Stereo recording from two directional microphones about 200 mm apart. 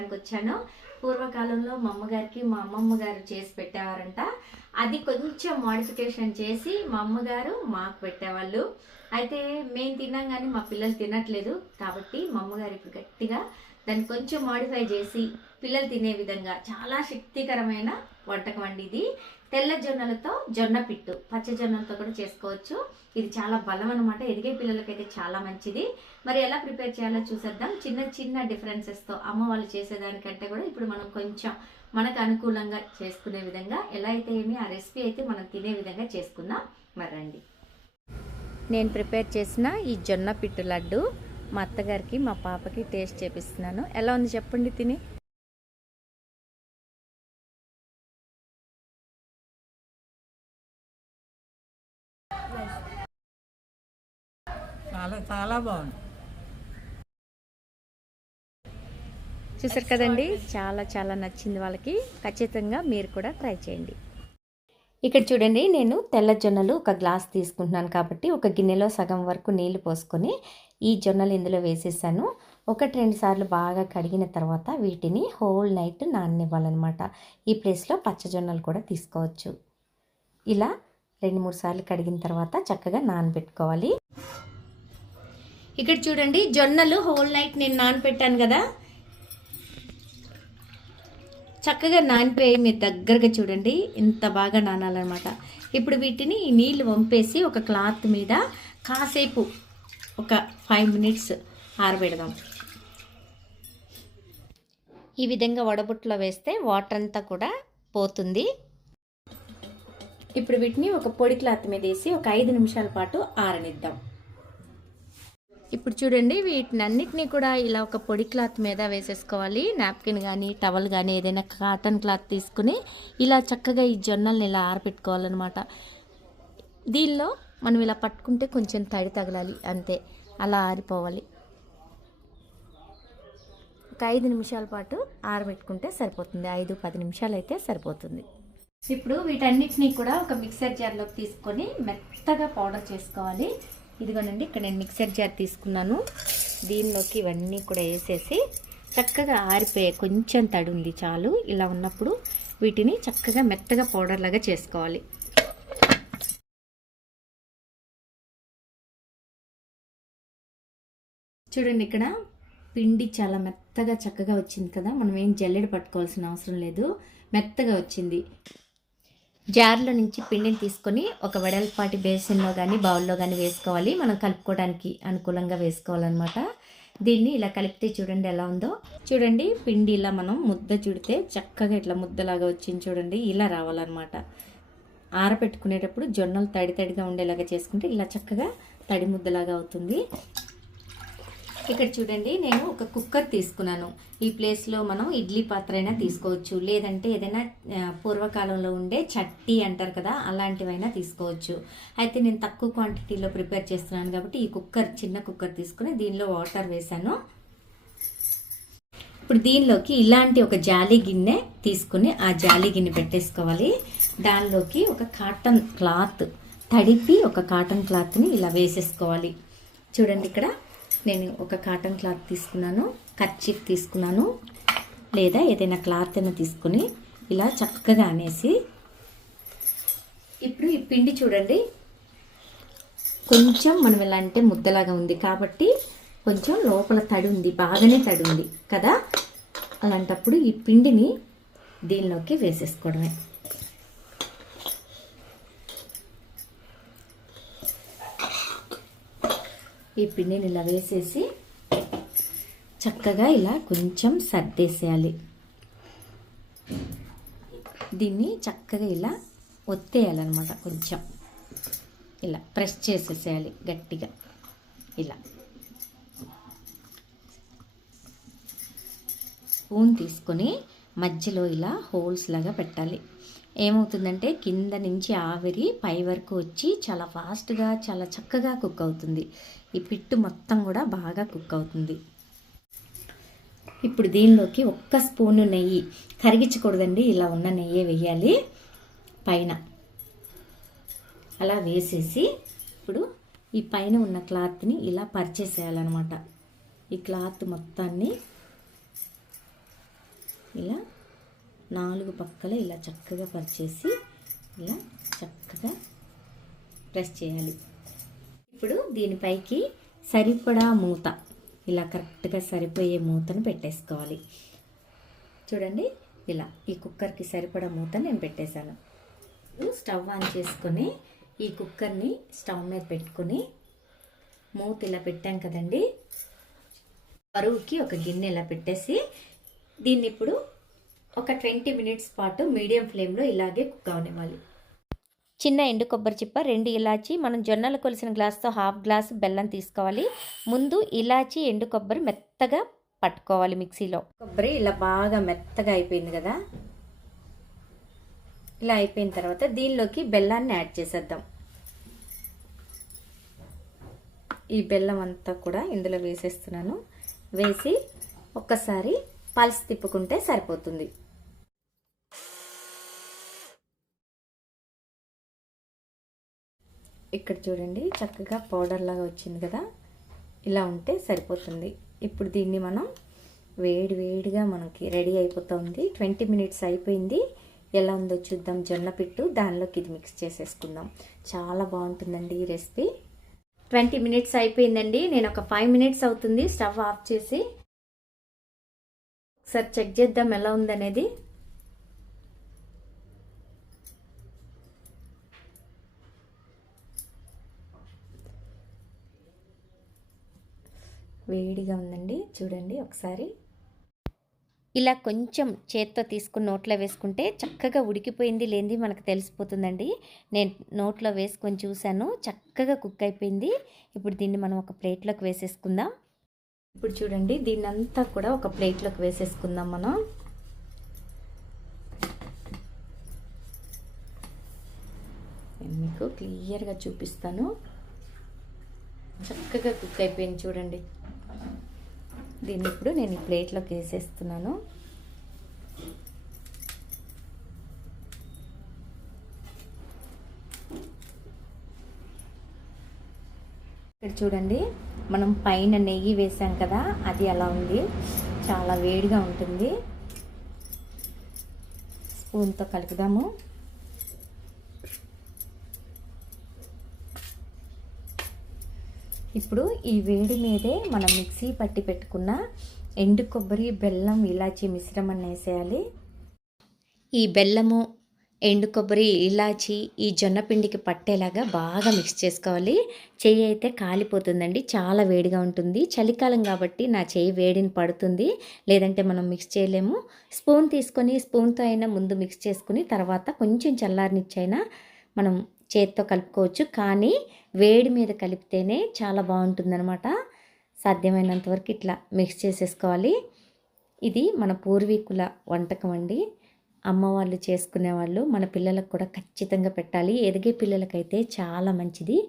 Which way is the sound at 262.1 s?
25° left (ahead or behind).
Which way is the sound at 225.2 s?
30° left (ahead or behind).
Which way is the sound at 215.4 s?
20° left (ahead or behind).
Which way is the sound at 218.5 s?
35° left (ahead or behind).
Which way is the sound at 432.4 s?
Centre (ahead or behind).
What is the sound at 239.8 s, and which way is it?
Speech, 15° left (ahead or behind).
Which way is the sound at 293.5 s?
25° left (ahead or behind).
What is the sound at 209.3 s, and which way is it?
A woman's voice, 30° left (ahead or behind).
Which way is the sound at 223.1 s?
40° left (ahead or behind).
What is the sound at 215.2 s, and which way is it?
A woman's voice, 35° left (ahead or behind).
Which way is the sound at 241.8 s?
40° left (ahead or behind).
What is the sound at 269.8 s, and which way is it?
A woman's voice, 20° left (ahead or behind).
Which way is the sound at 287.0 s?
30° left (ahead or behind).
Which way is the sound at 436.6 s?
45° left (ahead or behind).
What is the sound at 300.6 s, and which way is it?
A woman's voice, 30° left (ahead or behind).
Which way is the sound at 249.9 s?
40° left (ahead or behind).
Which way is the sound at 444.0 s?
5° left (ahead or behind).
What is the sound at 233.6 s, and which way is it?
A woman's voice, 20° left (ahead or behind).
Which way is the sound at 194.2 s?
25° left (ahead or behind).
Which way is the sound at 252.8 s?
30° left (ahead or behind).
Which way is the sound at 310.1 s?
25° left (ahead or behind).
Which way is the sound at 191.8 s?
25° left (ahead or behind).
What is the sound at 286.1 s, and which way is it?
A woman's voice, 30° left (ahead or behind).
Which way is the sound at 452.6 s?
20° right (ahead or behind).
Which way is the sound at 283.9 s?
30° left (ahead or behind).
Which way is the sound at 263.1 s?
20° left (ahead or behind).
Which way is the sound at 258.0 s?
20° left (ahead or behind).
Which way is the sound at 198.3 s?
25° left (ahead or behind).